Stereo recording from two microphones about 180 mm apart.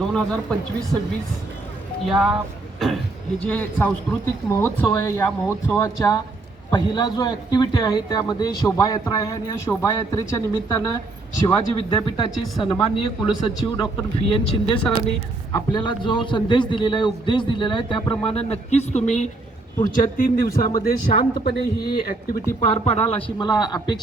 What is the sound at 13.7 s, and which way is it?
A man's voice, 30° left (ahead or behind).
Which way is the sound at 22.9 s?
35° left (ahead or behind).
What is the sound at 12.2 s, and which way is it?
A man's voice, 25° left (ahead or behind).